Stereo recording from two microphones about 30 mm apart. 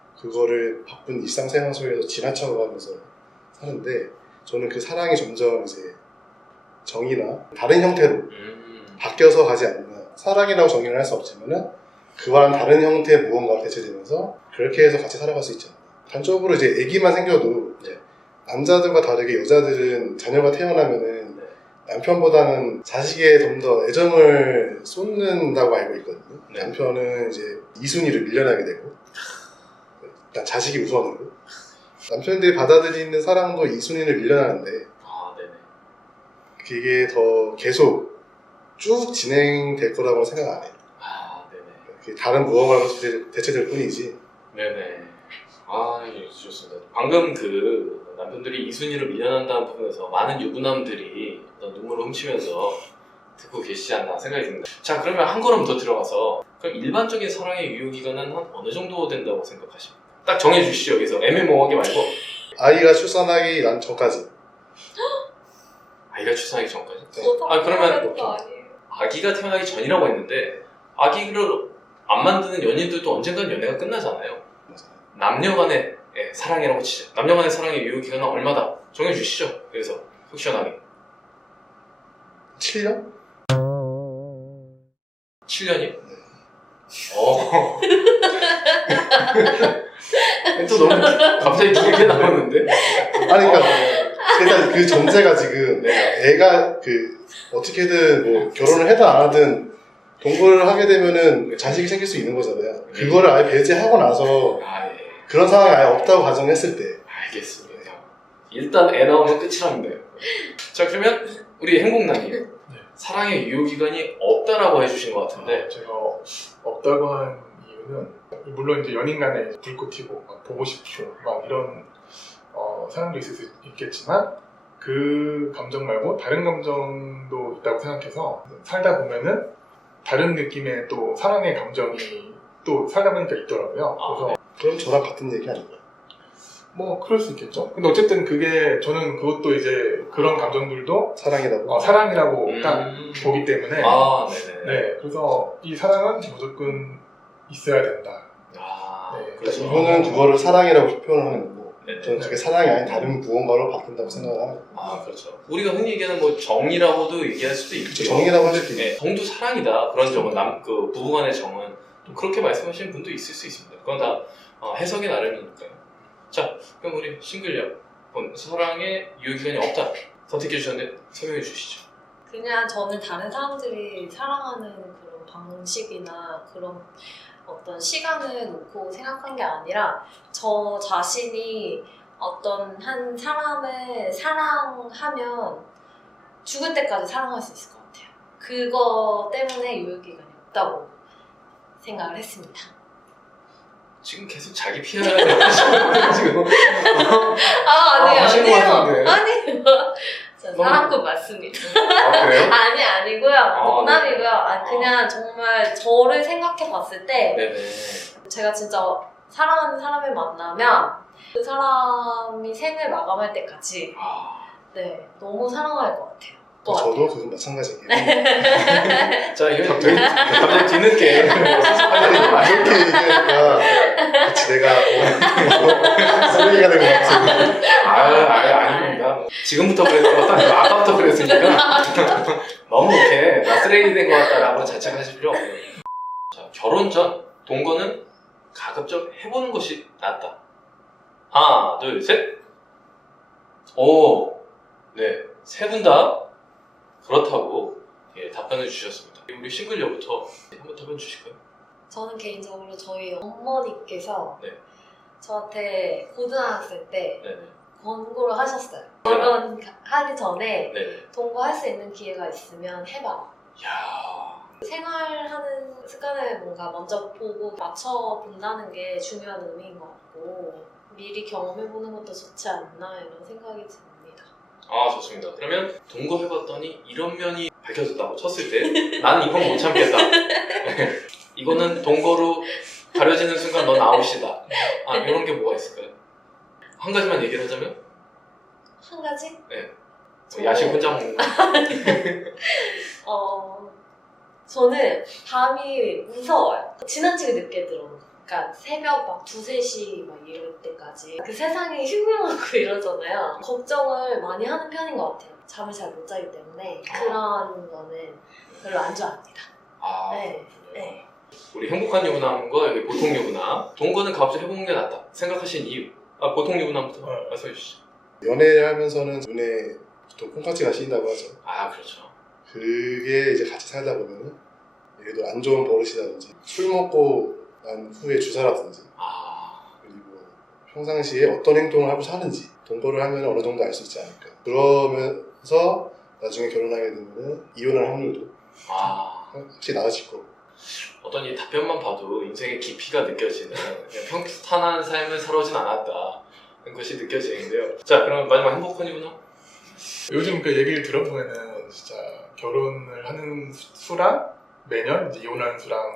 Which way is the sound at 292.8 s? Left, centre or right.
Centre.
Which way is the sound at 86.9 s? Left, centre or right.
Centre.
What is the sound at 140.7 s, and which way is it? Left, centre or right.
Speech, right.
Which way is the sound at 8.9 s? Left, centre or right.
Centre.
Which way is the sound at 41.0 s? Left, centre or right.
Centre.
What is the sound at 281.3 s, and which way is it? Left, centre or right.
A woman's voice, centre.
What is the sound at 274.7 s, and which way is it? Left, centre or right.
A woman's voice, centre.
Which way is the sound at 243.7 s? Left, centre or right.
Centre.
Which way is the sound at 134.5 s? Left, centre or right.
Centre.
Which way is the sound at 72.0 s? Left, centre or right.
Centre.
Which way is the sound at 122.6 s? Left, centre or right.
Right.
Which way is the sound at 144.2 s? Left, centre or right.
Centre.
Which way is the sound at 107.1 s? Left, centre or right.
Centre.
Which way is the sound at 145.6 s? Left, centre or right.
Right.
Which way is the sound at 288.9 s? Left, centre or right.
Centre.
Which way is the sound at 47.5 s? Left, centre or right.
Centre.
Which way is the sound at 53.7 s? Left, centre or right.
Centre.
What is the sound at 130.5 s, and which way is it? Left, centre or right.
Speech, right.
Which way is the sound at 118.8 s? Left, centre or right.
Right.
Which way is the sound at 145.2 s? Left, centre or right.
Centre.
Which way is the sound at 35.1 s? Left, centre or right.
Centre.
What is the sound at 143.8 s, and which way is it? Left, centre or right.
A man's voice, centre.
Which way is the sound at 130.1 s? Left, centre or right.
Right.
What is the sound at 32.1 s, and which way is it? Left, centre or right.
A man's voice, centre.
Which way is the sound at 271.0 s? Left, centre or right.
Centre.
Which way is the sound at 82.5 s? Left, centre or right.
Centre.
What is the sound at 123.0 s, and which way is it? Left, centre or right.
Speech, right.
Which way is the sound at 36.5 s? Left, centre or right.
Centre.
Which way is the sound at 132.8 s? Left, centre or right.
Right.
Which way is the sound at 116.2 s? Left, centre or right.
Right.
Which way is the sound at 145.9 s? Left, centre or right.
Centre.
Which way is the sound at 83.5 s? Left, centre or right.
Centre.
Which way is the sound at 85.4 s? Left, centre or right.
Centre.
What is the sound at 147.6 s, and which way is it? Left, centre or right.
Speech, right.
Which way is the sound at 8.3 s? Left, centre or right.
Centre.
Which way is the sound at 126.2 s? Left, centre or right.
Right.